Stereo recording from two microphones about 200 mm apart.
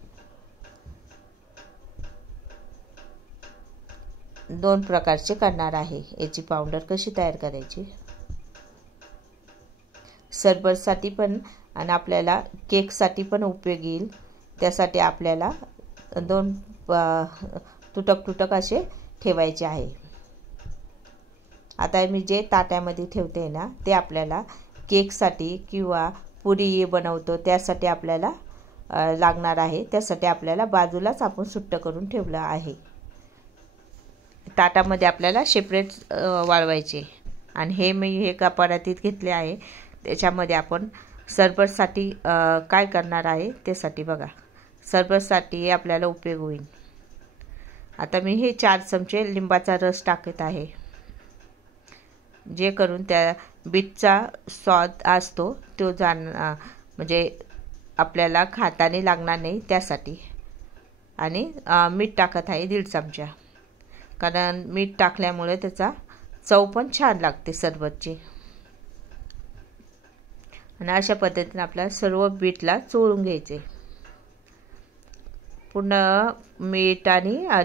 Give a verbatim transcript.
दोन प्रकारचे करणार आहे। याची पावडर कशी तयार करायची, सरबतसाठी पण आणि आपल्याला केकसाठी पण उपयोगी येईल। त्यासाठी आपल्याला दोन तुटक तुटक असे ठेवायचे आहे। आता मी जे ताट्यामध्ये ठेवते ना ते आपल्याला केकसाठी किंवा पुरी बनवतो त्यासाठी आपल्याला लागणार आहे। त्यासाठी आपल्याला बाजूलाच आपण सुट्ट करून ठेवलं आहे। ताटामध्ये आपल्याला सेपरेट वाळवायचे आणि हे मी हे एका परातीत घेतले आहे। त्याच्यामध्ये आपण सरबतसाठी काय करणार आहे त्यासाठी बघा, सरबतसाठी आपल्याला उपयोग होईल। आता मी हे चार चमचे लिंबाचा रस टाकत आहे, जे करून त्या बीटचा स्वाद असतो तो जाण म्हणजे आपल्याला खाताना लागणार नाही त्यासाठी। आणि मीठ टाकत आहे दीड चमचा, कारण मीठ टाकल्यामुळे त्याचा चव पण छान लागते सरबतची। आणि अशा पद्धतीने आपल्याला सर्व बीटला चोळून घ्यायचे। पूर्ण मीठ आणि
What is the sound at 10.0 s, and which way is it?
A woman's voice, 15° right (ahead or behind).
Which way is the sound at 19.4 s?
15° right (ahead or behind).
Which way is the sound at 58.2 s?
10° right (ahead or behind).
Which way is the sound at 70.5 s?
15° right (ahead or behind).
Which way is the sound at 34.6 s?
10° right (ahead or behind).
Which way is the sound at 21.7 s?
15° right (ahead or behind).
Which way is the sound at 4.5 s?
15° right (ahead or behind).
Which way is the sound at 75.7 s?
10° right (ahead or behind).